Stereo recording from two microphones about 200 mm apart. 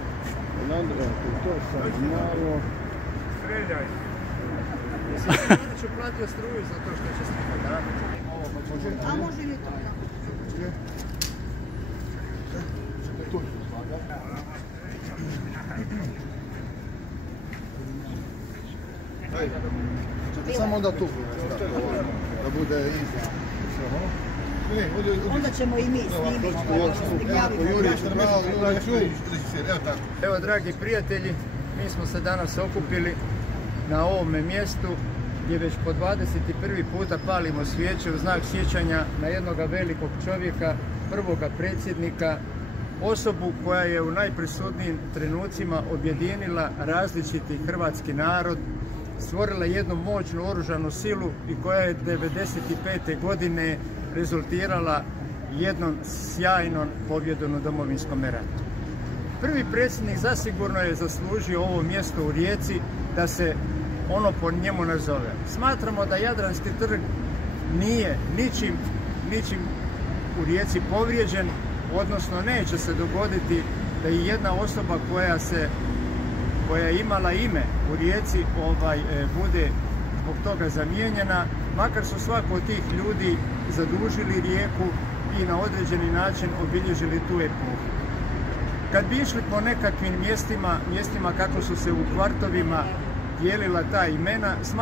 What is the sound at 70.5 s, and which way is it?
Speech, 10° right (ahead or behind).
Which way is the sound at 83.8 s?
15° right (ahead or behind).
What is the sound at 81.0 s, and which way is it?
Speech, 10° right (ahead or behind).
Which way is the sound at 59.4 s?
10° right (ahead or behind).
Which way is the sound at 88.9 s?
15° right (ahead or behind).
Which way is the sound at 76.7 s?
10° right (ahead or behind).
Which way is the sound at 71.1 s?
10° right (ahead or behind).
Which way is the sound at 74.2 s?
10° right (ahead or behind).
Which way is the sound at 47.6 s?
15° right (ahead or behind).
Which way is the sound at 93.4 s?
10° right (ahead or behind).